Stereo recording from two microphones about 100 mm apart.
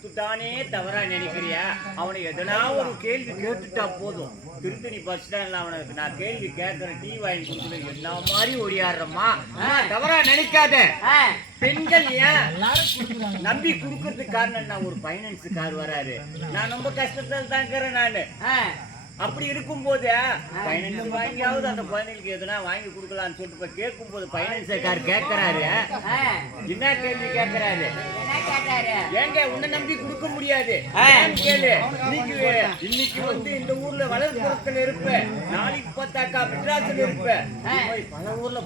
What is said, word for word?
தானே தவறா நினைக்கிறியா? அவனை எதனா ஒரு கேள்வி கேட்டுட்டா போதும், திருத்தணி பஸ் ஸ்டாண்ட்ல அவனுக்கு நான் கேள்வி கேட்கறேன், டீ வாங்கி கொடுக்குறேன், என்ன மாதிரி ஓடியாடுறம்மா. தவறா நினைக்காத. பெண்கள் ஏன் நம்பி குடுக்கறதுக்கு காரணம் என்ன? ஒரு பைனான்ஸ் கார் வராரு, நான் ரொம்ப கஷ்டத்தில் தான் இருக்கிறேன் நானு. அப்படி இருக்கும் போது பைனான்ஸ் வாங்கியாவது அந்த குழந்தைகளுக்கு எதுனா வாங்கி கொடுக்கலான்னு சொல்லிட்டு கேட்கும் போது பைனான்ஸ் கார் கேட்கிறாரு. என்ன கேள்வி கேட்கிறாரு? ஏங்க உன்னை நம்பி கொடுக்க முடியாது கேளு. இன்னைக்கு இன்னைக்கு வந்து இந்த ஊர்ல வளர்ப்புறத்துல இருப்ப, நாளைக்கு பார்த்தாக்கா மெட்ராஸ்ல இருப்ப, பல ஊர்ல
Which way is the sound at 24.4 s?
35° left (ahead or behind).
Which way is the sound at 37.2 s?
40° left (ahead or behind).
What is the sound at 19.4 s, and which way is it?
A man's voice, 35° left (ahead or behind).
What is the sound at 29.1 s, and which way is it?
A man's voice, 40° left (ahead or behind).